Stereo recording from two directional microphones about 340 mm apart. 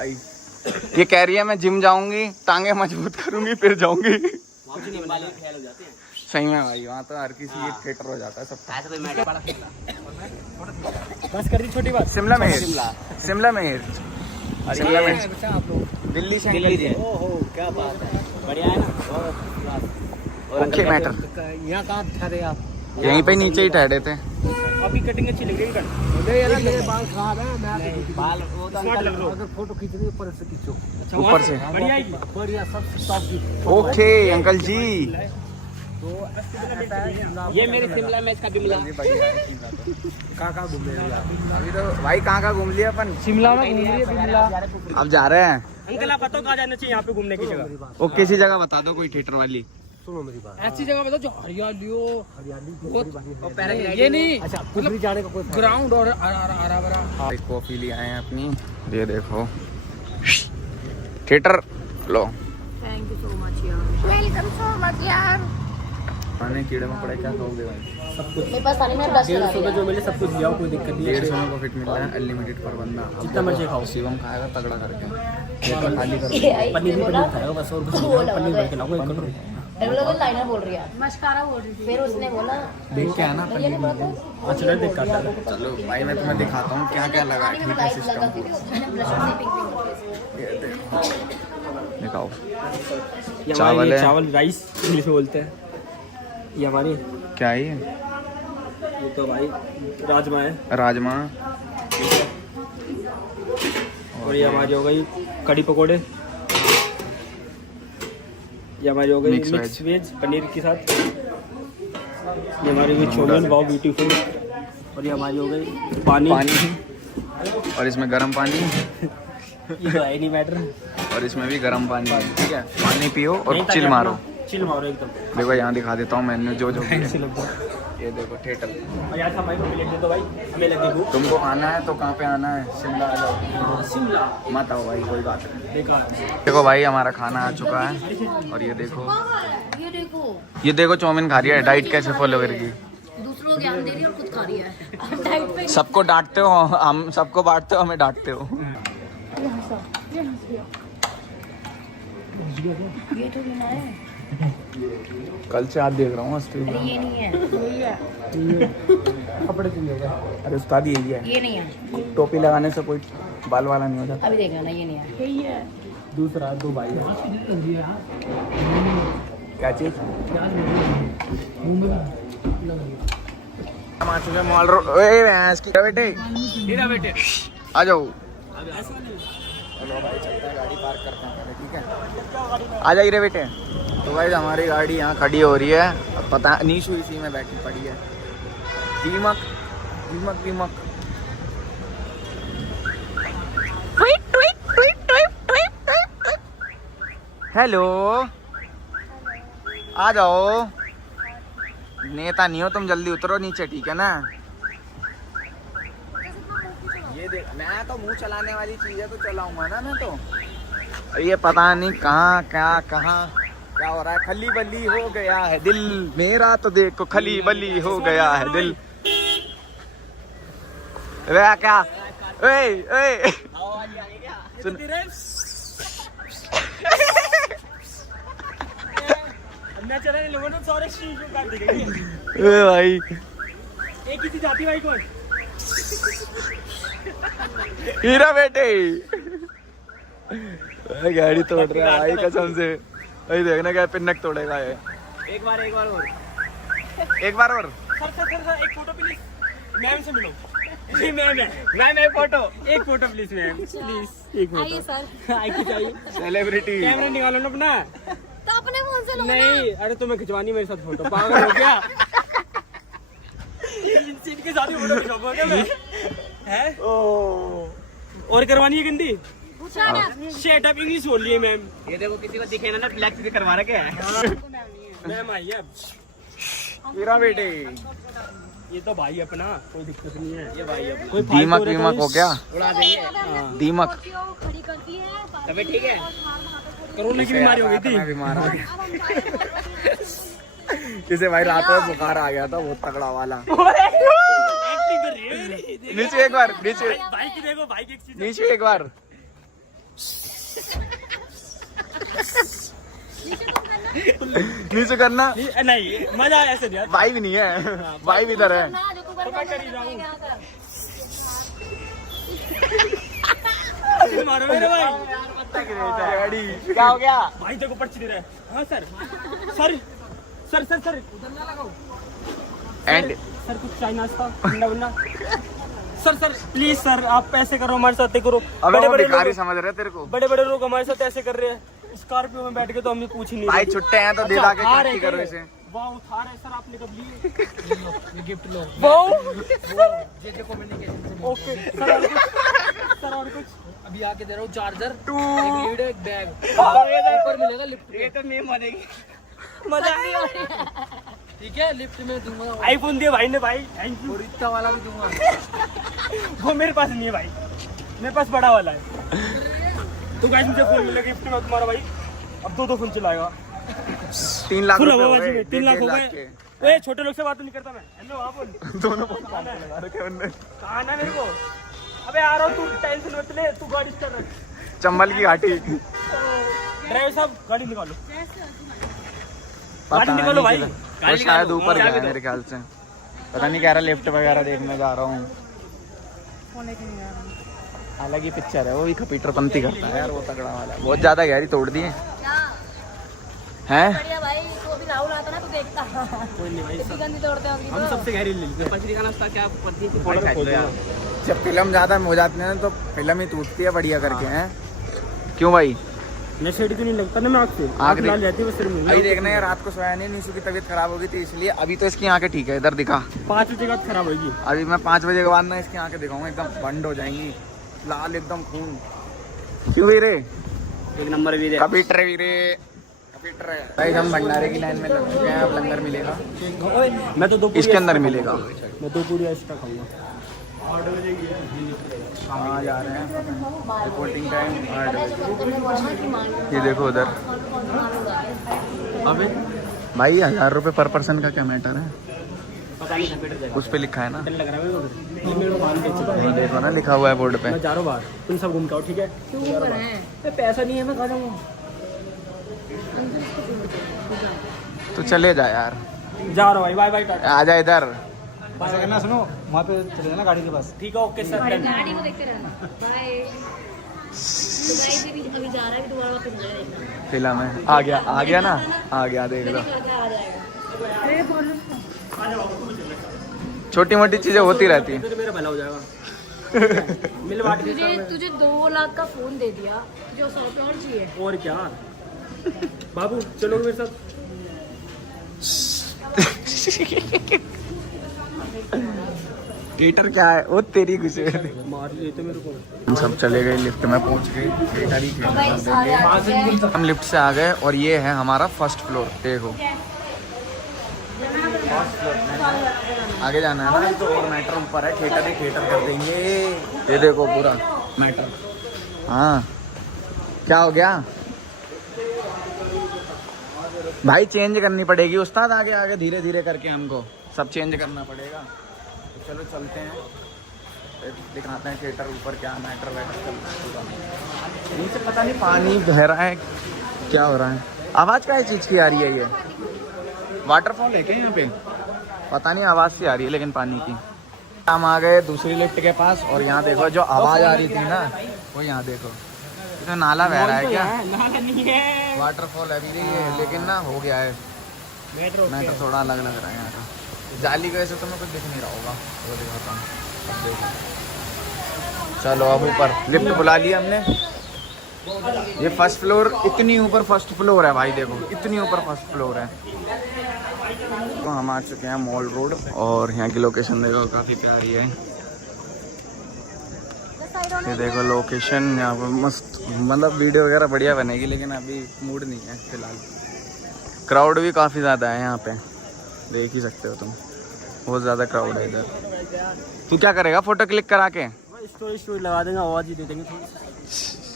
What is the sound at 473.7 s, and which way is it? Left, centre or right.
Speech, centre.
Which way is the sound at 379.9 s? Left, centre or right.
Centre.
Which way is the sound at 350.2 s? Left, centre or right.
Centre.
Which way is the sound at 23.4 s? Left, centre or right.
Centre.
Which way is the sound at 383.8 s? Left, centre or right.
Left.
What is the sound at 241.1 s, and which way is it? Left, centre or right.
Speech, centre.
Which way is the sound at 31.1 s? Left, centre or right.
Right.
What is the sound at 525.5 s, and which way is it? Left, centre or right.
Speech, centre.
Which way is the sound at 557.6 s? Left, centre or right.
Centre.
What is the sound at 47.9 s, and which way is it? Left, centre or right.
A man's voice, centre.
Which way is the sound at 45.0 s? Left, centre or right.
Centre.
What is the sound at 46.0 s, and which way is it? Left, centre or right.
Speech, left.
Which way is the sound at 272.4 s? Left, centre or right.
Right.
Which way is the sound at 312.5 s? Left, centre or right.
Right.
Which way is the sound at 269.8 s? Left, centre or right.
Centre.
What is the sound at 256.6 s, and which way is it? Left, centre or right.
Speech, left.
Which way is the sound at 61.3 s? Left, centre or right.
Centre.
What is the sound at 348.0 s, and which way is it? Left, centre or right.
Speech, left.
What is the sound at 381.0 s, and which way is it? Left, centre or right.
Speech, left.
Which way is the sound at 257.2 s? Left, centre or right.
Centre.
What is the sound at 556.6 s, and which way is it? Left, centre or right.
Speech, centre.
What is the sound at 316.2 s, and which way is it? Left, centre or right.
A man's voice, centre.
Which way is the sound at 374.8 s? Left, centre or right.
Centre.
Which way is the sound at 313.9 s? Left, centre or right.
Centre.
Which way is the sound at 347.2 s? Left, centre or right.
Centre.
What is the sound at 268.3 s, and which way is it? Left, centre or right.
A man's voice, left.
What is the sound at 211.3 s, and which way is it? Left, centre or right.
Speech, centre.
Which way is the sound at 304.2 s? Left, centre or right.
Centre.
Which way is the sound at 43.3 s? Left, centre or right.
Left.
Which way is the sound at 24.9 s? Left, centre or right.
Right.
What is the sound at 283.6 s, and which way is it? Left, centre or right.
A man's voice, centre.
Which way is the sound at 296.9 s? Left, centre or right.
Left.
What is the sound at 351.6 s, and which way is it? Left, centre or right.
Speech, centre.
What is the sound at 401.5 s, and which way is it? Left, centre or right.
A man's voice, centre.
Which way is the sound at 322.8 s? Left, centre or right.
Centre.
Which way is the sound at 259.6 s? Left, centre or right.
Centre.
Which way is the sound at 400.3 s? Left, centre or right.
Left.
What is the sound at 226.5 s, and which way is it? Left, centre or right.
Snicker, centre.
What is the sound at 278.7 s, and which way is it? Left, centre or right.
A man's voice, left.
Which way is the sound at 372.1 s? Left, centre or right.
Centre.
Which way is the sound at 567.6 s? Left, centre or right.
Centre.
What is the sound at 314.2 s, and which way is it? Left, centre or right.
A man's voice, left.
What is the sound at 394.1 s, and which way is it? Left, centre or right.
Speech, centre.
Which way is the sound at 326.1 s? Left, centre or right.
Centre.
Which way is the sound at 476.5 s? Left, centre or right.
Centre.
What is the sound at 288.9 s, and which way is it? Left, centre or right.
Speech, left.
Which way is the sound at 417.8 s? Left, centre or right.
Centre.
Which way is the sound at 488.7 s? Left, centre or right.
Centre.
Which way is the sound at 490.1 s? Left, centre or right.
Centre.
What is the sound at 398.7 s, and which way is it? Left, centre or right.
Speech, right.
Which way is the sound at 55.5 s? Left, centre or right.
Left.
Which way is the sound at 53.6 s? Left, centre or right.
Left.